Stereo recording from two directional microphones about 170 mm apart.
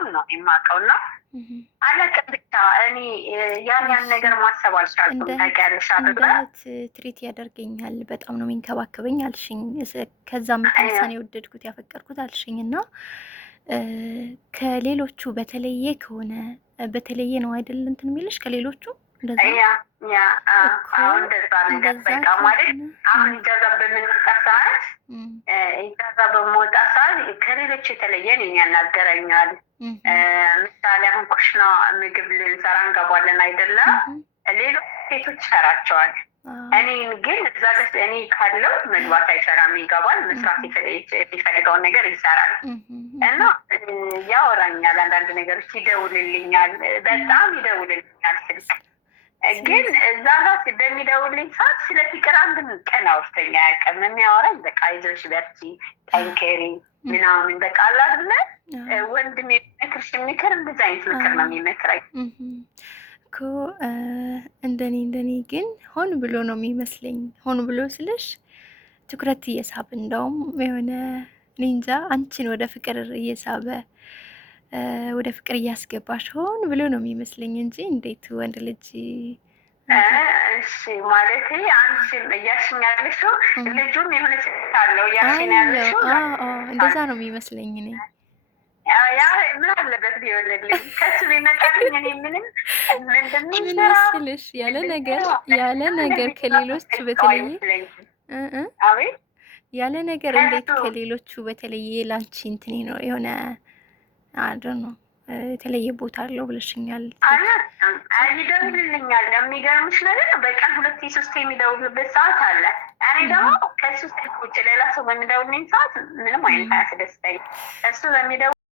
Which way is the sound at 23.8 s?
20° left (ahead or behind).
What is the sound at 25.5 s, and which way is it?
Speech, 20° left (ahead or behind).